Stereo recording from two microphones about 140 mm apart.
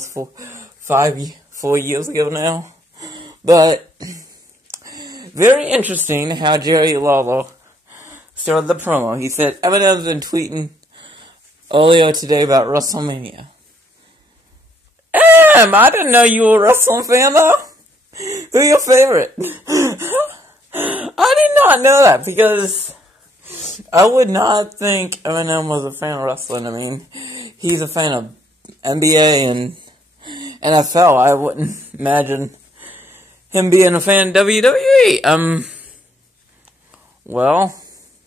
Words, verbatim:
four, five, four years ago now. But very interesting how Jerry Lawler started the promo. He said, Eminem's been tweeting earlier today about WrestleMania. Em, I didn't know you were a wrestling fan, though. Who's your favorite? I did not know that, because I would not think Eminem was a fan of wrestling. I mean, he's a fan of N B A and N F L. I wouldn't imagine him being a fan of W W E. Um, well,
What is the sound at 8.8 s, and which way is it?
Speech, 15° right (ahead or behind).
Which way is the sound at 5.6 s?
10° right (ahead or behind).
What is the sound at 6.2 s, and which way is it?
A man's voice, 30° right (ahead or behind).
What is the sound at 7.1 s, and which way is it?
Speech, 20° right (ahead or behind).